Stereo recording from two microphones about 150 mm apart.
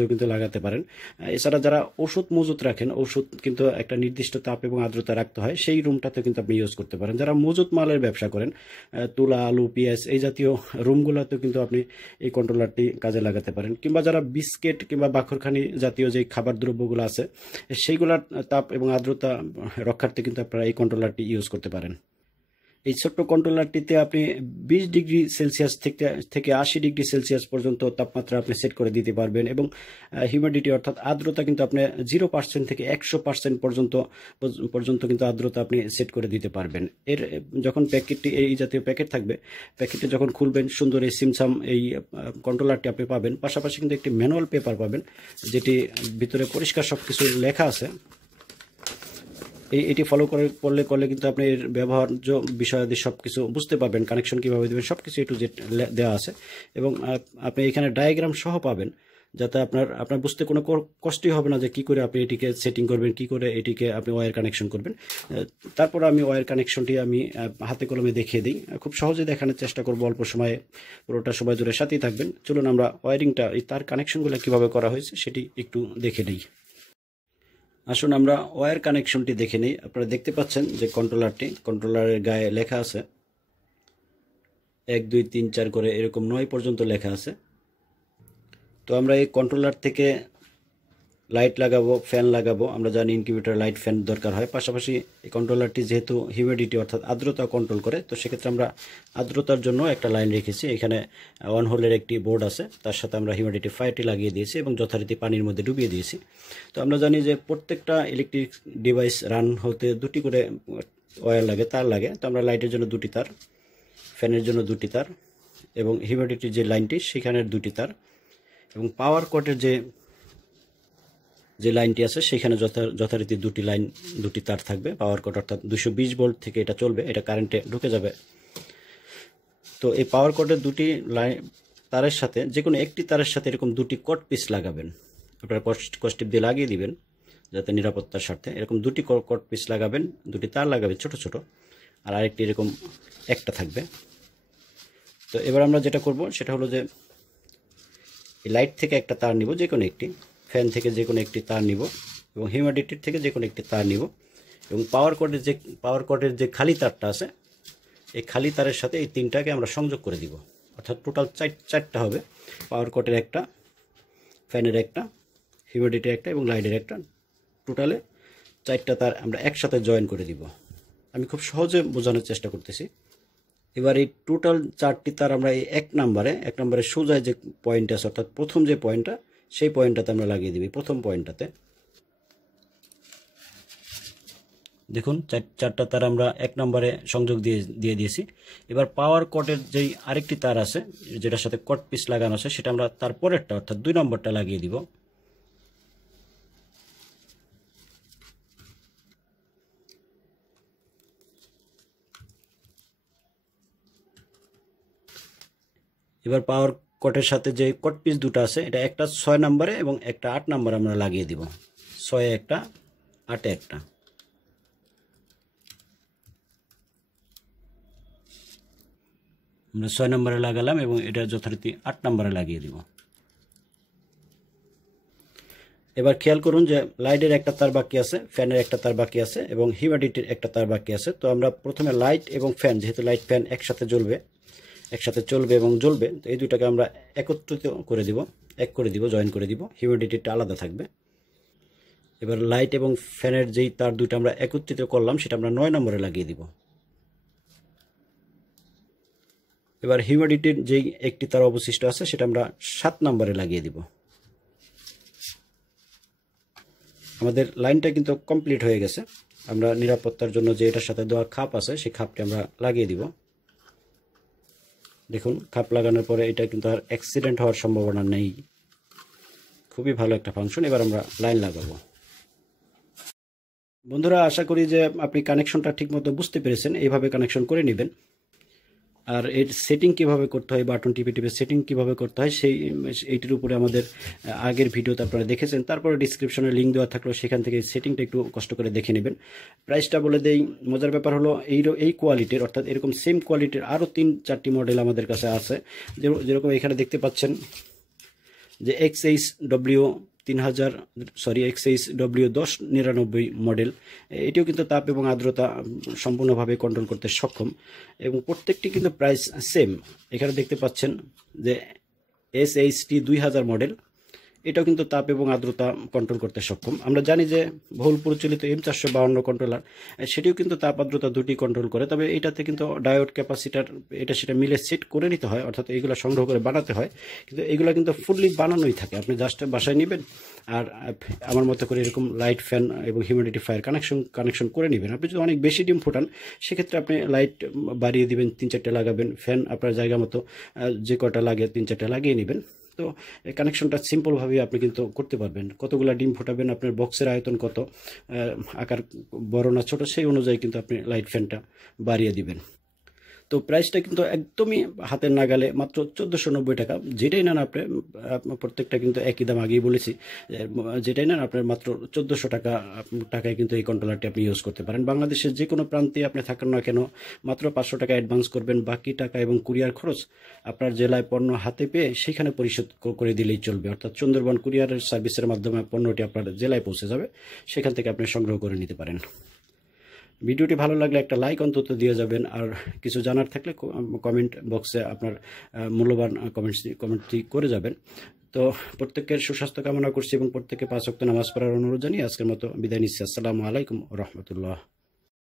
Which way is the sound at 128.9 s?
5° left (ahead or behind).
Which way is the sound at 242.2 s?
Centre (ahead or behind).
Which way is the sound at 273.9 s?
5° left (ahead or behind).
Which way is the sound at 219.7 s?
Centre (ahead or behind).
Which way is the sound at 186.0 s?
5° right (ahead or behind).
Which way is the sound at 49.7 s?
Centre (ahead or behind).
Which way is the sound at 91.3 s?
Centre (ahead or behind).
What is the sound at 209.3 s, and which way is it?
Speech, centre (ahead or behind).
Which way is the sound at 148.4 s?
5° left (ahead or behind).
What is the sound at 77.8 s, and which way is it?
Speech, centre (ahead or behind).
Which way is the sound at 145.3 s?
Centre (ahead or behind).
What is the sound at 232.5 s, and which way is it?
Speech, centre (ahead or behind).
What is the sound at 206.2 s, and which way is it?
Speech, 5° right (ahead or behind).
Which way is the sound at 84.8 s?
5° left (ahead or behind).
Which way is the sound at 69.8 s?
Centre (ahead or behind).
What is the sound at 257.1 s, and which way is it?
Speech, centre (ahead or behind).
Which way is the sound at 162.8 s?
Centre (ahead or behind).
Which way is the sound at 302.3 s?
Centre (ahead or behind).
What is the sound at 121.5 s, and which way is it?
Speech, 5° left (ahead or behind).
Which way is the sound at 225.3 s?
5° left (ahead or behind).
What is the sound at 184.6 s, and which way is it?
Speech, 5° right (ahead or behind).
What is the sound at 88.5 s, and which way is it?
Speech, centre (ahead or behind).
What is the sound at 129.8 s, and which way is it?
Speech, 5° left (ahead or behind).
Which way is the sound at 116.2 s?
Centre (ahead or behind).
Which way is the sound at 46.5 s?
Centre (ahead or behind).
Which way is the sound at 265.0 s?
Centre (ahead or behind).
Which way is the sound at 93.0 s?
5° left (ahead or behind).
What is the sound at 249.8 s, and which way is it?
Speech, centre (ahead or behind).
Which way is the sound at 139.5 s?
Centre (ahead or behind).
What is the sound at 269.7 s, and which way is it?
Speech, 5° right (ahead or behind).